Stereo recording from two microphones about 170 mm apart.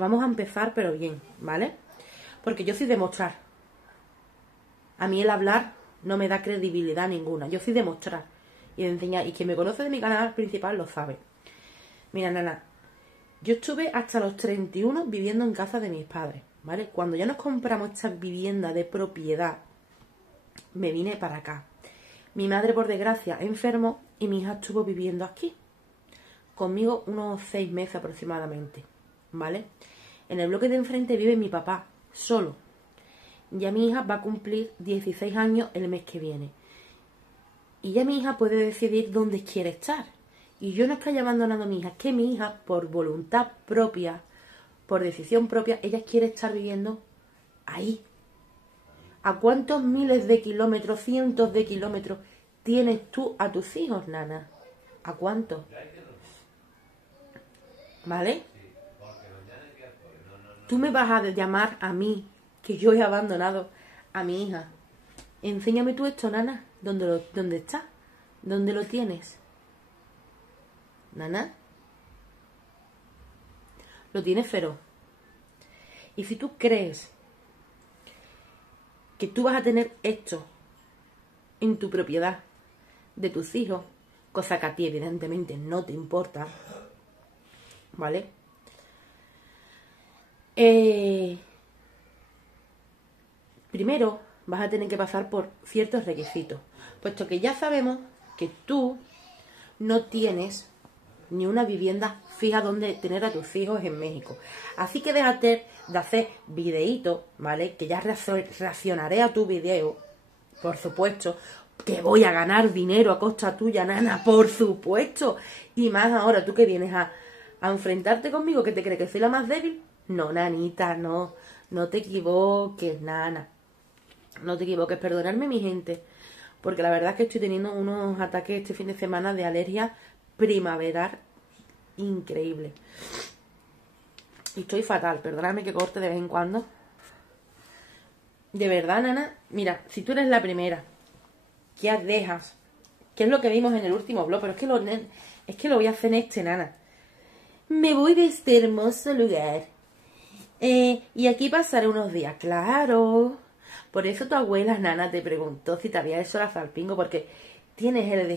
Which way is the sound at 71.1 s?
10° right (ahead or behind).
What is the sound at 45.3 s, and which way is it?
A woman's voice, 15° right (ahead or behind).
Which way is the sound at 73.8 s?
10° right (ahead or behind).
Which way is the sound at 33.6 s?
10° right (ahead or behind).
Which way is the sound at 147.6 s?
10° right (ahead or behind).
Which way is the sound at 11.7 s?
10° right (ahead or behind).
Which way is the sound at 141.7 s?
15° right (ahead or behind).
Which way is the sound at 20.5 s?
15° right (ahead or behind).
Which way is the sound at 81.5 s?
10° right (ahead or behind).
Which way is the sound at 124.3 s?
5° right (ahead or behind).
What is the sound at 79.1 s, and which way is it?
A woman's voice, 10° right (ahead or behind).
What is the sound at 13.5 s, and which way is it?
Speech, 10° right (ahead or behind).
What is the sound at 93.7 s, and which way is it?
A woman's voice, 10° right (ahead or behind).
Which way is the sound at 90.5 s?
10° right (ahead or behind).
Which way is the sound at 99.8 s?
15° right (ahead or behind).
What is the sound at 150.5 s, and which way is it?
Speech, 5° right (ahead or behind).